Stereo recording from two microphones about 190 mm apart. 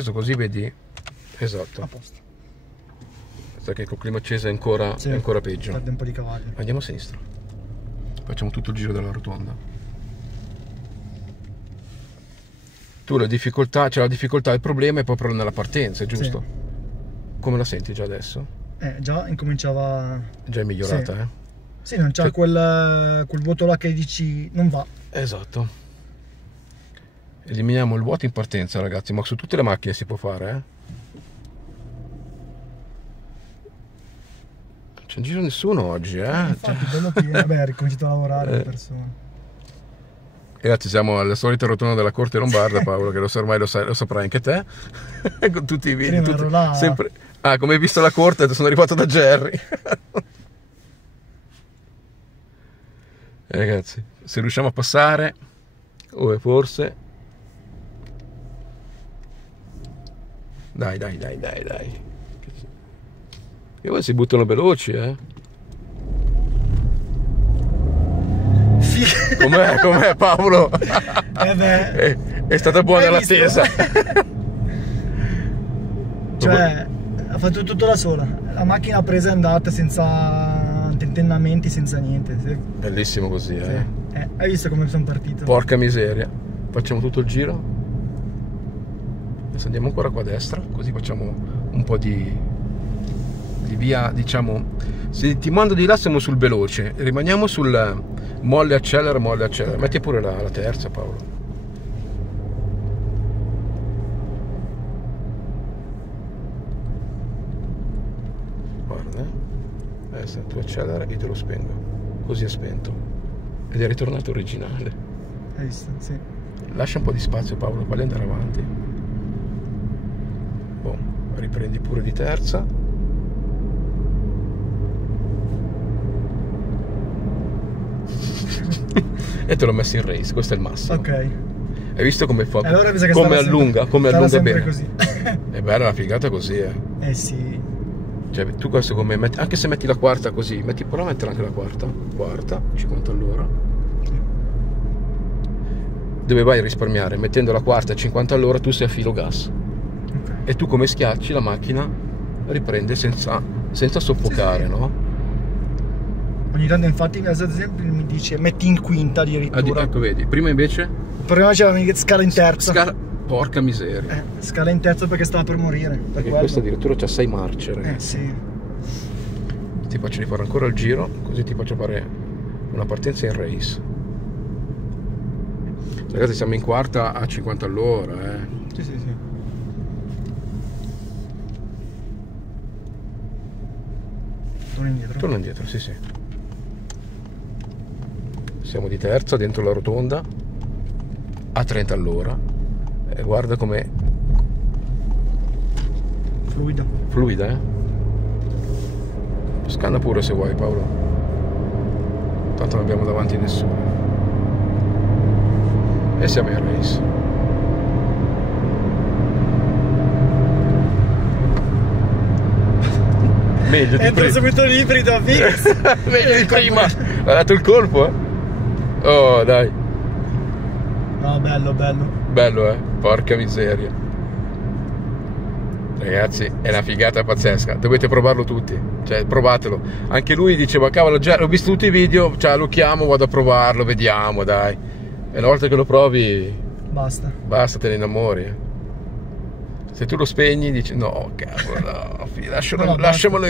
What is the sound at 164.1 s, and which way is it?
Speech, 70° left (ahead or behind).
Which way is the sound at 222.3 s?
5° left (ahead or behind).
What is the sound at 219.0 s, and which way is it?
Speech, 5° left (ahead or behind).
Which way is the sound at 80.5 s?
65° left (ahead or behind).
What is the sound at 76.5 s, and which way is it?
A man's voice, 70° left (ahead or behind).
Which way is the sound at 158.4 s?
40° left (ahead or behind).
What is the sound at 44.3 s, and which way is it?
Speech, 15° left (ahead or behind).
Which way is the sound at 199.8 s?
10° left (ahead or behind).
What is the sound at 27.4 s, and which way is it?
Speech, 10° left (ahead or behind).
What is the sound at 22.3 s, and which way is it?
Speech, 75° left (ahead or behind).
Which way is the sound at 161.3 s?
45° left (ahead or behind).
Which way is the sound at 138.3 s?
10° left (ahead or behind).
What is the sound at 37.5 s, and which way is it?
Speech, 65° left (ahead or behind).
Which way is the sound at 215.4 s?
20° left (ahead or behind).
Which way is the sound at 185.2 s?
15° left (ahead or behind).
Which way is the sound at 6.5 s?
5° left (ahead or behind).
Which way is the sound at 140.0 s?
5° right (ahead or behind).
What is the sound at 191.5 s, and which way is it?
Speech, centre (ahead or behind).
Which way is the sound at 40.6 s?
Centre (ahead or behind).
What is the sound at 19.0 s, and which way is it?
Speech, 70° left (ahead or behind).